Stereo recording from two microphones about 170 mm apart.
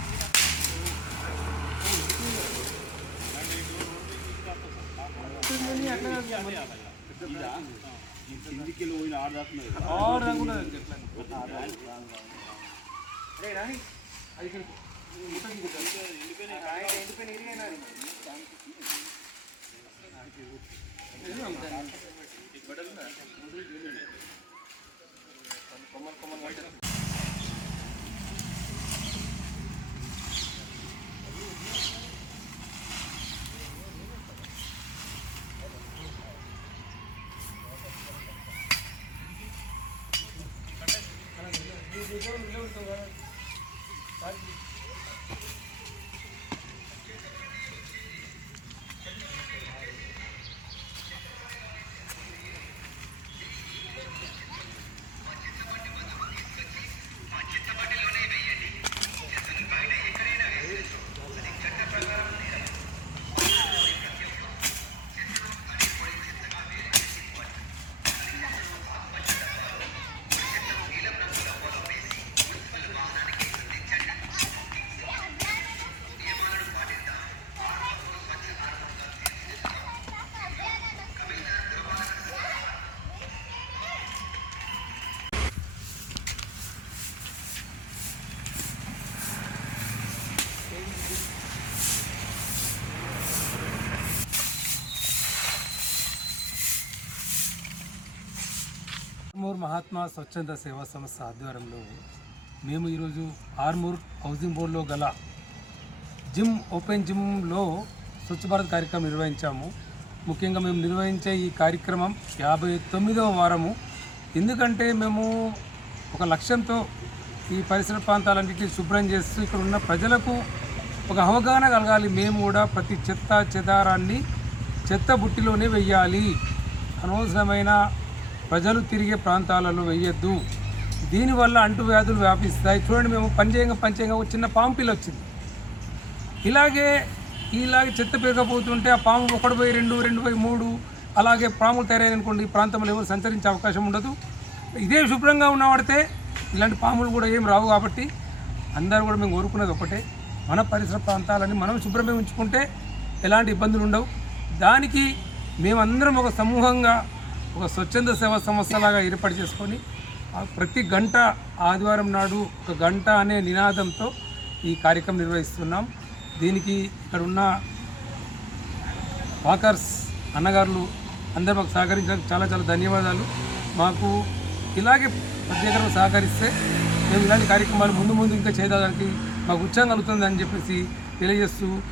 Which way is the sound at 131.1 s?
25° left (ahead or behind).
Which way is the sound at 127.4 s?
25° left (ahead or behind).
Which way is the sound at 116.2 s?
25° left (ahead or behind).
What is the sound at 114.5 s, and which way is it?
Speech, 30° left (ahead or behind).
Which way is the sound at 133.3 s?
30° left (ahead or behind).